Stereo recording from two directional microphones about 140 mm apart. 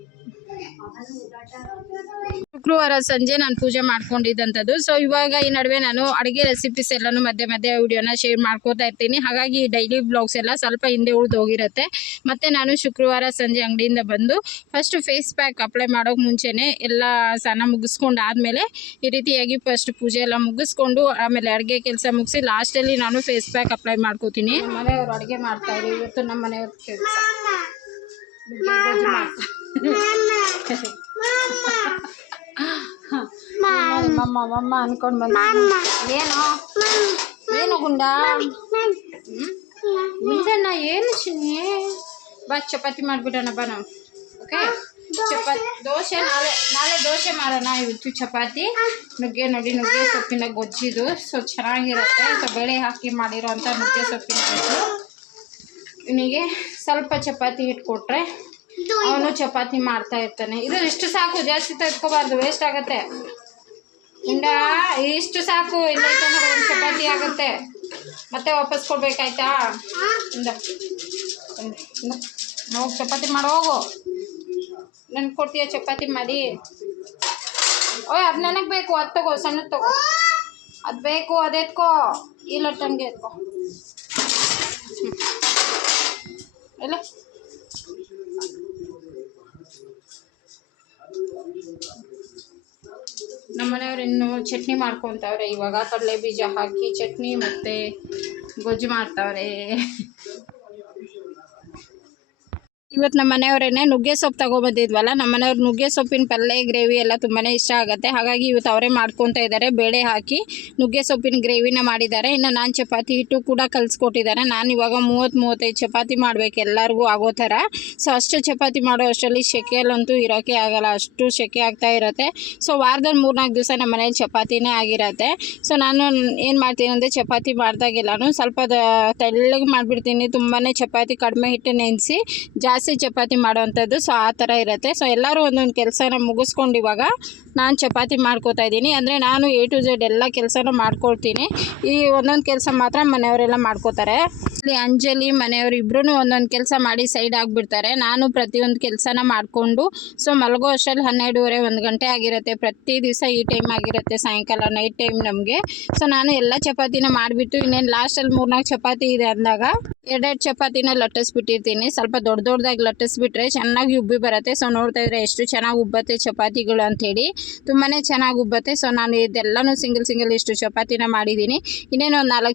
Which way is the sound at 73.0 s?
Centre (ahead or behind).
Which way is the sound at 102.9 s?
5° right (ahead or behind).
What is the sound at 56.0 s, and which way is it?
A woman's voice, 15° left (ahead or behind).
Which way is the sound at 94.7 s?
20° left (ahead or behind).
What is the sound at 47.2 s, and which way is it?
A woman's voice, 15° left (ahead or behind).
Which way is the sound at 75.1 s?
10° left (ahead or behind).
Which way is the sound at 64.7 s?
10° left (ahead or behind).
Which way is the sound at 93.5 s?
Centre (ahead or behind).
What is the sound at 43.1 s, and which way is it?
A woman's voice, 10° left (ahead or behind).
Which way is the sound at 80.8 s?
10° left (ahead or behind).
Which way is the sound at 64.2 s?
Centre (ahead or behind).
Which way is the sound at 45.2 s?
Centre (ahead or behind).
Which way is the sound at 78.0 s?
10° left (ahead or behind).